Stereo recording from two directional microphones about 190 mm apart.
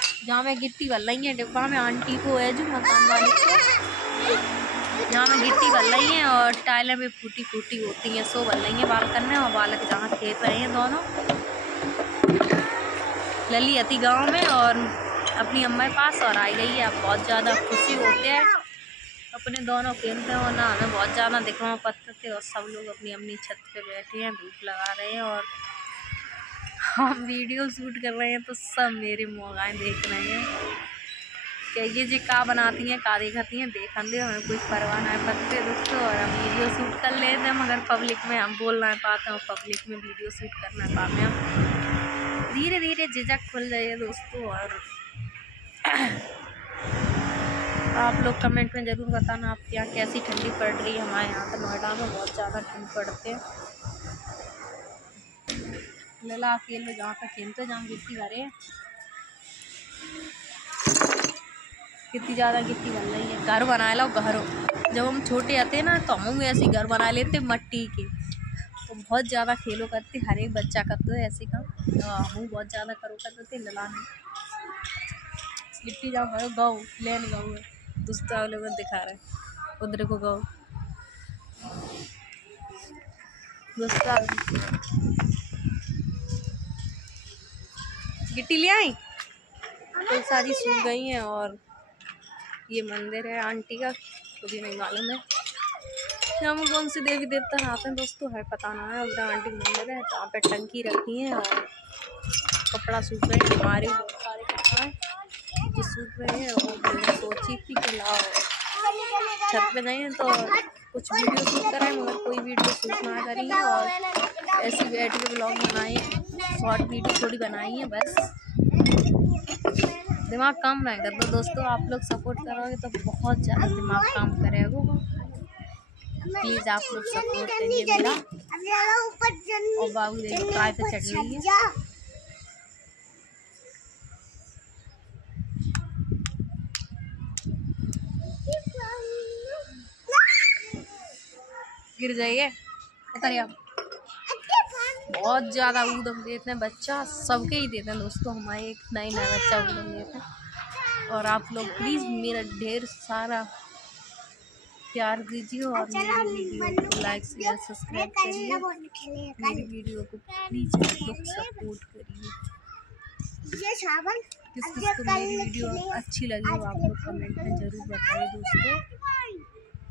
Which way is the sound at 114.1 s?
10° left (ahead or behind).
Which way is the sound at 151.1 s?
5° left (ahead or behind).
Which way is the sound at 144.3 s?
25° left (ahead or behind).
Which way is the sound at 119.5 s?
30° left (ahead or behind).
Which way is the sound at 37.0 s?
10° left (ahead or behind).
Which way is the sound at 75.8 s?
20° right (ahead or behind).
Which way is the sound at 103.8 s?
15° right (ahead or behind).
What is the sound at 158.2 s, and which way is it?
Child singing, 45° left (ahead or behind).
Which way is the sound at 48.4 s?
10° left (ahead or behind).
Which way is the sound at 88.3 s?
5° right (ahead or behind).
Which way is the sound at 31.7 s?
15° left (ahead or behind).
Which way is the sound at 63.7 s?
5° left (ahead or behind).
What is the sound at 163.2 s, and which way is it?
A child's voice, 25° left (ahead or behind).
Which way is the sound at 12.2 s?
10° left (ahead or behind).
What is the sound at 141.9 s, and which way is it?
A child's voice, 5° right (ahead or behind).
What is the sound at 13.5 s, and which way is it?
Speech, 5° left (ahead or behind).